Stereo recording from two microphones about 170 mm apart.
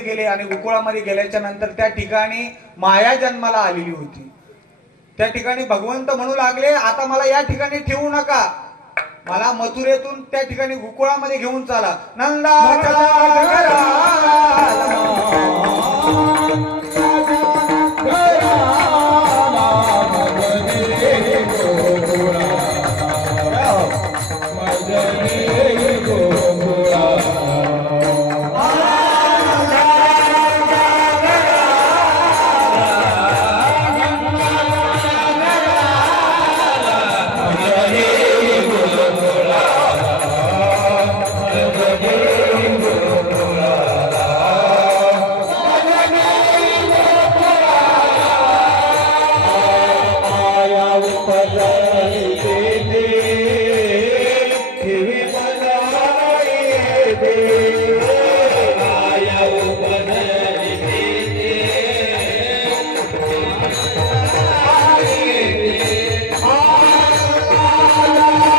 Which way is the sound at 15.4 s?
45° right (ahead or behind).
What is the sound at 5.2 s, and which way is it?
A man's voice, 55° right (ahead or behind).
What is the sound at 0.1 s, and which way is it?
A man's voice, 55° right (ahead or behind).